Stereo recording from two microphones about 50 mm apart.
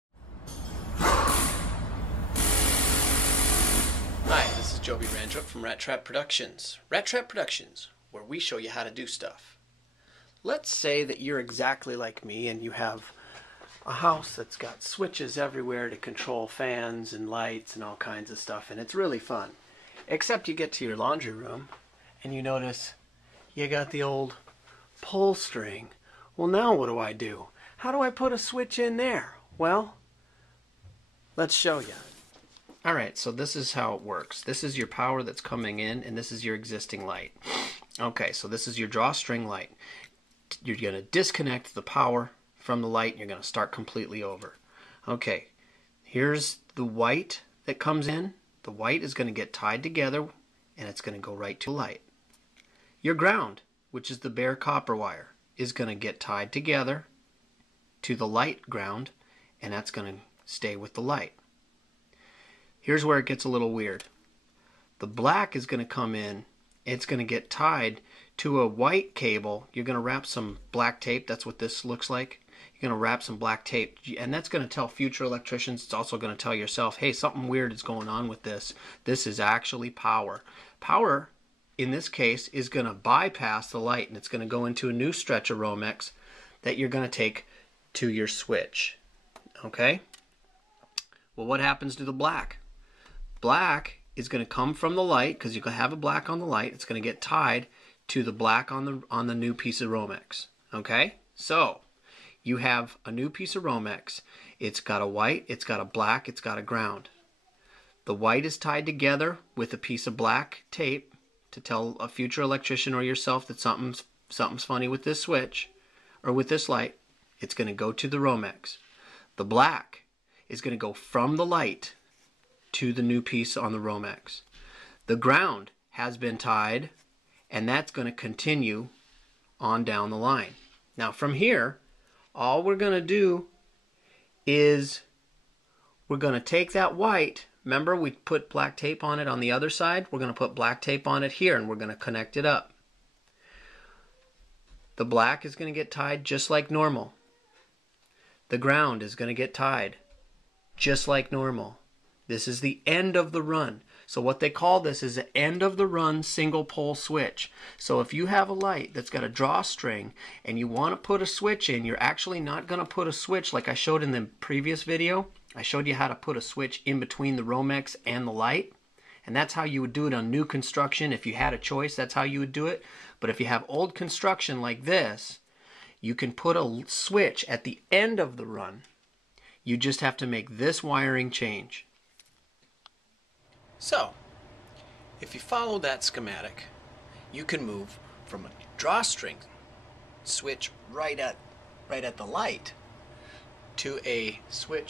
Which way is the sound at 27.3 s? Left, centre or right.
Centre.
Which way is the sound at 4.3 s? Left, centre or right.
Centre.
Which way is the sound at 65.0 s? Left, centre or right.
Centre.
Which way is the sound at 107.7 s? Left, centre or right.
Centre.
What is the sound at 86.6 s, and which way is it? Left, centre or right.
Speech, centre.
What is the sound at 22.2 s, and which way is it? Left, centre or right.
Speech, centre.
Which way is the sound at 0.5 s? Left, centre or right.
Left.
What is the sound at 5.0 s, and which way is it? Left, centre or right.
Speech, centre.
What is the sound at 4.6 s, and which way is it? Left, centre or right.
Mechanisms, centre.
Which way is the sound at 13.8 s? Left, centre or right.
Left.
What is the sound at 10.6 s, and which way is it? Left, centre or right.
Speech, left.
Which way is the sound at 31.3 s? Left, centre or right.
Left.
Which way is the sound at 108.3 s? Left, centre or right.
Centre.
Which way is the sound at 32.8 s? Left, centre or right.
Centre.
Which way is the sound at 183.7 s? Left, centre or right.
Centre.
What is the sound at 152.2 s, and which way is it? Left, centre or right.
Speech, centre.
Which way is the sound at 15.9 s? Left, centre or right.
Centre.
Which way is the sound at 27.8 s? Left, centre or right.
Left.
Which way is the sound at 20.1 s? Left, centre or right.
Left.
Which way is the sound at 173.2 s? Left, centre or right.
Centre.